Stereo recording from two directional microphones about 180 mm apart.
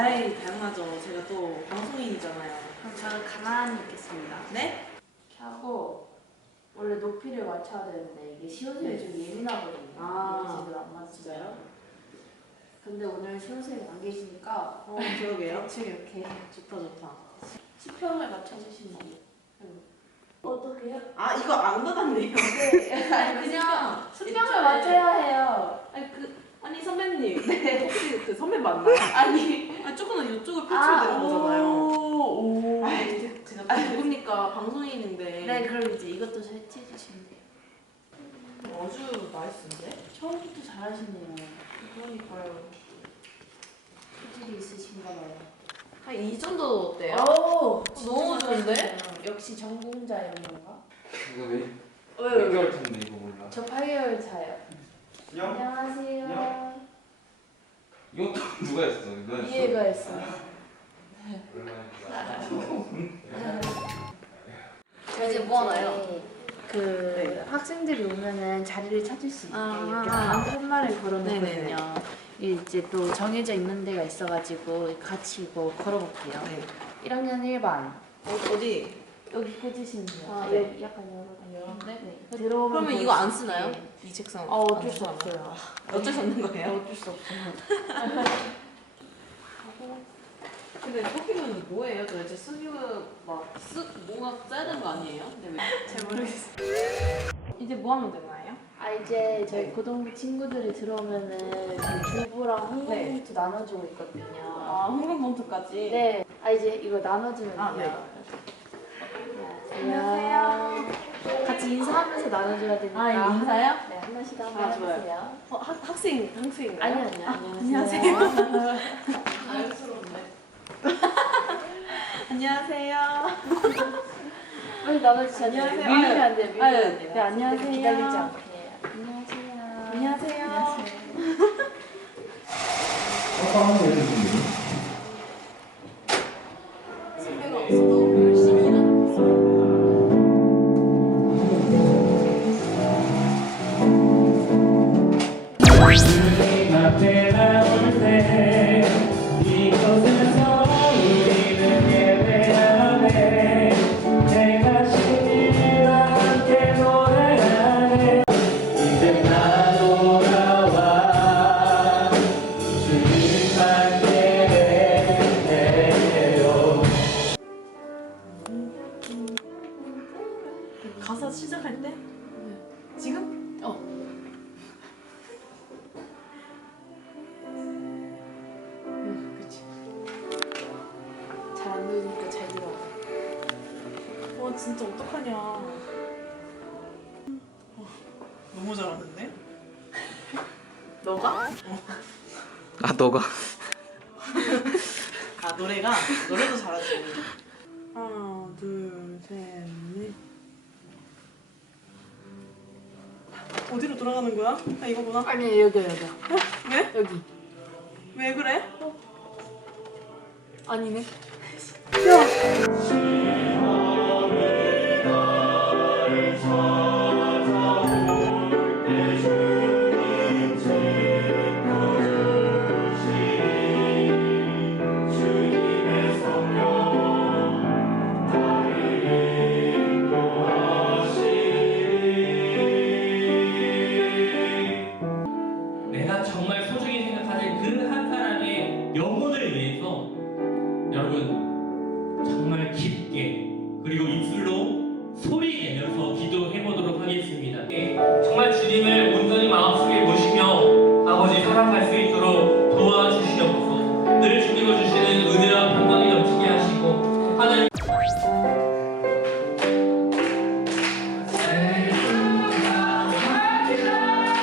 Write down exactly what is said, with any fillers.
아이, 당연하죠. 제가 또 방송인이잖아요. 그럼 저는 가만히 있겠습니다. 네? 이렇게 하고 원래 높이를 맞춰야 되는데 이게 시옷이 좀 예민하거든요. 아, 제대로 안 맞추잖아요. 근데 오늘 시옷이 안 계시니까 어, 그러게요. 대충 이렇게 좋다 좋다. 수평을 맞춰주시면 돼요. 어떻게 해요? 아, 이거 안 받았네요. 네. 아니, 그냥 수평을 맞춰야 해요. 아니, 그, 아니 선배님. 네. 혹시 그 선배 맞나요? 아니. 아니, 조금 더 이쪽을 펼쳐야 아, 되는 거잖아요. 오. 아이, 제가 또 누굽니까? 방송인인데. 네, 그럼 이제 이것도 설치해주시면 돼요. 아주 나이스인데? 처음부터 잘하시네요. 그러니까요. 소질이 있으신가 봐요. 한 이 정도 어때요? 오, 너무 좋은데? 역시 전공자의 건가? 이거 왜? 왜? 몇 개월 차인데 이거 몰라? 저 팔 개월 차예요. 안녕? 안녕하세요. 안녕? 이건 또 누가 했어? 누가 했어? 이해가 했어요. 이제 뭐 하나요? 그 네. 학생들이 오면은 자리를 찾을 수 있게 아 이렇게 한말을 걸어놓거든요. 이제 또 정해져 있는 데가 있어가지고 같이 이거 걸어볼게요. 네. 일 학년 일 반. 어, 어디? 여기 꽂으시면 돼요. 아, 네. 여기 약간 열어요. 네. 네. 들어오면 그러면 이거 안 쓰나요? 네. 이 책상. 어, 어쩔 수 없어요. 어쩔 수 없는 거예요? 어쩔 수 없어요. 근데 토픽은 뭐예요? 도대체 수교 막 쓰, 뭔가 써야 되는 거 아니에요? 근데 왜? 잘 모르겠어요. 이제 뭐 하면 되나요? 아 이제 저희 네. 고등부 친구들이 들어오면은 주부랑 홍보봉투 네. 나눠주고 있거든요. 아 홍보봉투까지? 네. 아 이제 이거 나눠주면 아, 돼요. 네. 안녕하세요. 같이 인사하면서 나눠줘야 되니까. 아 인사요? 네 하나씩 한번 아, 해주세요. 어, 학, 학생 학생인가요? 아니요 아니요. 아, 안녕하세요. 자연스러운데. 안녕하세요. 빨리 나눠주세요. 안녕하세요. 밀리면 안 돼요. 밀리면 안 돼요. 네, 안녕하세요. 기다리지 않게. 안녕하세요. 안녕하세요. 안녕하세요. 선배가 없어도 열심히 일하는 거죠. 앞에 나올 때 이곳에서 우리는 예배하네. 내가 신이와 함께 노래하네. 이제 나 돌아와 주님만 예배해요. 가사 시작할 때? 네. 지금? 어. 진짜 어떡하냐. 어, 너무 잘하는데? 너가? 어. 아 너가? 아 노래가? 노래도 잘하지. 하나 둘 셋 넷. 어디로 돌아가는 거야? 아 이거구나? 아니 여기 여기. 어? 왜? 여기. 왜 그래? 어? 아니네. 야! 내가 정말 소중히 생각하는 그 한 사람의 영혼을 위해서 여러분 정말 깊게 그리고 입술로 소리 내면서 기도해 보도록 하겠습니다. 정말 주님을 온전히 마음속에 모시며 아버지 살아갈 수 있도록 도와주시옵소서. 늘 주님을 주시는 은혜와 평강이 넘치게 하시고 하나님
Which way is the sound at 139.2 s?
25° left (ahead or behind).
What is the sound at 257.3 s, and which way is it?
Music, 10° left (ahead or behind).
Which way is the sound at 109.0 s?
10° left (ahead or behind).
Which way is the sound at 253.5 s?
25° left (ahead or behind).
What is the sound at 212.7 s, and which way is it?
Music, 10° left (ahead or behind).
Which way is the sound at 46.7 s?
35° left (ahead or behind).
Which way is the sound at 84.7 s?
25° left (ahead or behind).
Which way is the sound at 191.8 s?
10° left (ahead or behind).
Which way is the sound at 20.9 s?
5° left (ahead or behind).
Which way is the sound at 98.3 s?
10° left (ahead or behind).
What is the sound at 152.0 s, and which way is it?
Music, 10° left (ahead or behind).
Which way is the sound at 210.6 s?
10° left (ahead or behind).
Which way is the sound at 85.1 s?
15° left (ahead or behind).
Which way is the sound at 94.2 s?
5° left (ahead or behind).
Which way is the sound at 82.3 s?
20° left (ahead or behind).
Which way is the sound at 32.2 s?
35° left (ahead or behind).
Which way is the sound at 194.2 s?
5° left (ahead or behind).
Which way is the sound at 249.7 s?
25° left (ahead or behind).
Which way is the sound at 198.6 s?
5° left (ahead or behind).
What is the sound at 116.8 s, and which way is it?
A woman's voice, 10° left (ahead or behind).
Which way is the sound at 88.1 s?
5° left (ahead or behind).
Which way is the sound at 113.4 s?
10° left (ahead or behind).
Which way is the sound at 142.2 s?
10° left (ahead or behind).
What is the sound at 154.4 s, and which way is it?
Music, 10° left (ahead or behind).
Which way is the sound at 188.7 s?
10° left (ahead or behind).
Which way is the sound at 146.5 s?
10° left (ahead or behind).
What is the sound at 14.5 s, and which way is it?
Speech, 25° left (ahead or behind).